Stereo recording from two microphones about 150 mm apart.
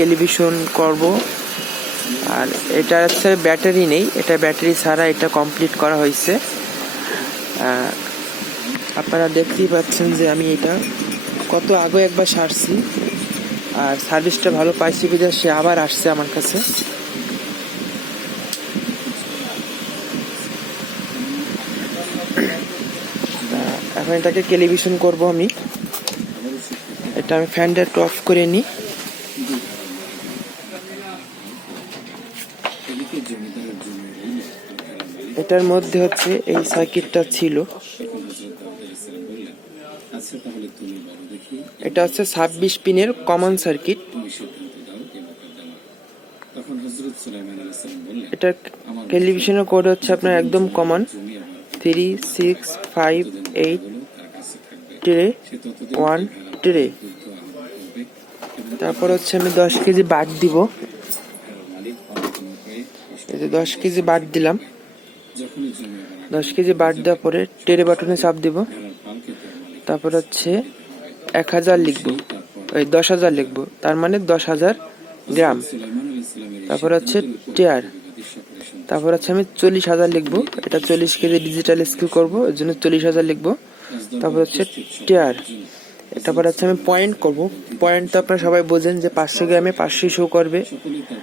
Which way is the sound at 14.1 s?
10° right (ahead or behind).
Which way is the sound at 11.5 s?
60° right (ahead or behind).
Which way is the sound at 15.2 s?
30° right (ahead or behind).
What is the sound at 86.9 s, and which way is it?
Speech, 35° right (ahead or behind).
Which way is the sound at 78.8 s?
10° right (ahead or behind).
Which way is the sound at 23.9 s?
15° right (ahead or behind).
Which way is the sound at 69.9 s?
10° right (ahead or behind).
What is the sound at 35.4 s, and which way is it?
Speech, 15° right (ahead or behind).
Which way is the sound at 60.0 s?
5° left (ahead or behind).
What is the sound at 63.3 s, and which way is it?
Speech, centre (ahead or behind).